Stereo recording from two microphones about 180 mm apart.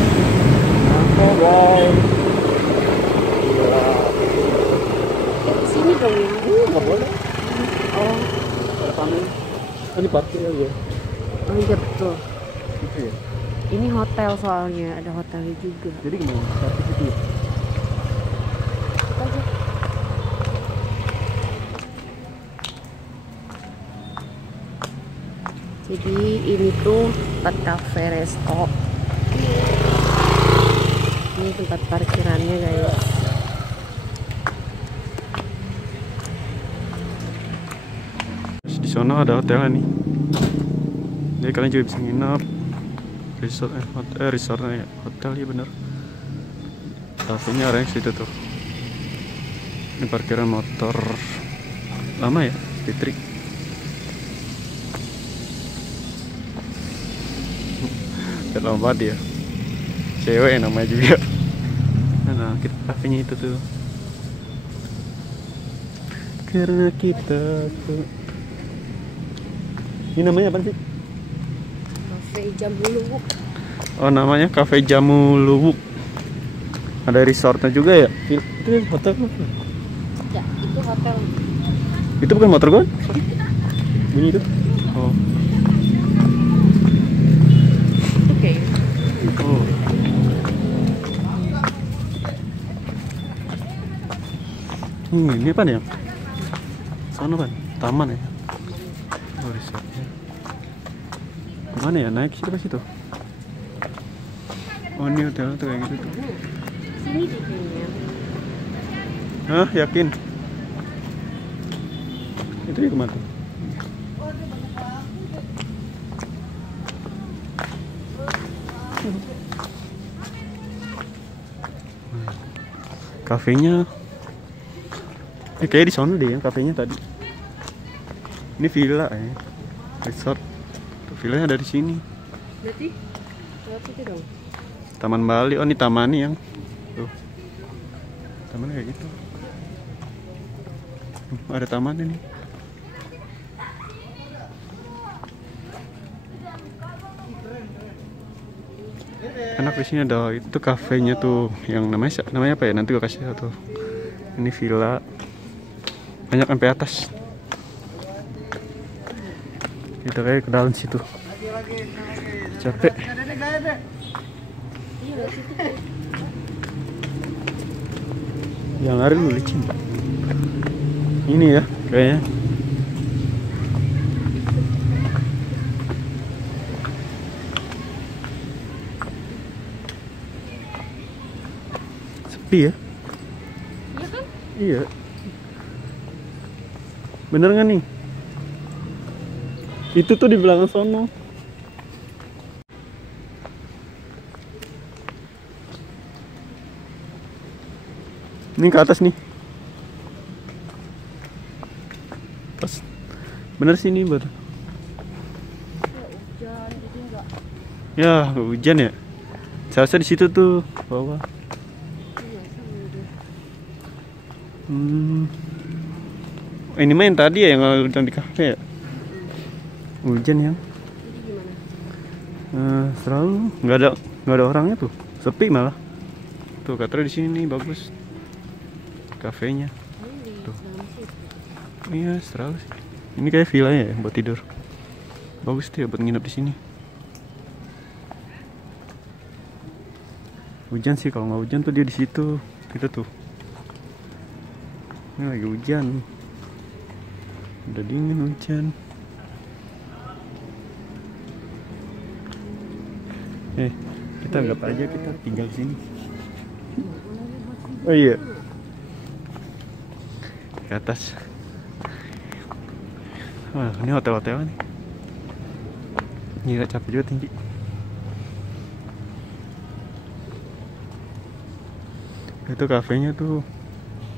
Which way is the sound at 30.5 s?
30° right (ahead or behind).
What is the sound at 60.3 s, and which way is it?
Speech, centre (ahead or behind).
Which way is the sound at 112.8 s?
20° left (ahead or behind).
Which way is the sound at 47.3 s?
15° left (ahead or behind).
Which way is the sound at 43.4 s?
Centre (ahead or behind).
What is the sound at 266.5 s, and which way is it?
Speech, centre (ahead or behind).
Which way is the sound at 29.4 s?
45° left (ahead or behind).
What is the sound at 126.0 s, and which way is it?
Speech, 20° right (ahead or behind).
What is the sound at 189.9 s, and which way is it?
Speech, 35° right (ahead or behind).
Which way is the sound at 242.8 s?
Centre (ahead or behind).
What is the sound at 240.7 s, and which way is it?
Speech, 20° right (ahead or behind).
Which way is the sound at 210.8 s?
25° right (ahead or behind).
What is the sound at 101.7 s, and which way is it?
Speech, 25° right (ahead or behind).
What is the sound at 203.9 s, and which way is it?
Speech, 30° right (ahead or behind).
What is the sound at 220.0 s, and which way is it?
Speech, 20° right (ahead or behind).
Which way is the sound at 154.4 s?
15° right (ahead or behind).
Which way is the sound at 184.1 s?
20° right (ahead or behind).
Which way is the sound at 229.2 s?
5° right (ahead or behind).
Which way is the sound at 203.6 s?
15° right (ahead or behind).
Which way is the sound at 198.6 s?
20° right (ahead or behind).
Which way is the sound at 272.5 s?
10° right (ahead or behind).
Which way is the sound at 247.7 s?
25° right (ahead or behind).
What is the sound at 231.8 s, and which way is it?
Speech, 5° right (ahead or behind).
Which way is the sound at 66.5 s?
15° right (ahead or behind).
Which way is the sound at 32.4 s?
30° right (ahead or behind).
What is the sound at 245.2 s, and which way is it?
Speech, 15° right (ahead or behind).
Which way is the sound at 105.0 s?
Centre (ahead or behind).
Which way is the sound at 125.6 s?
Centre (ahead or behind).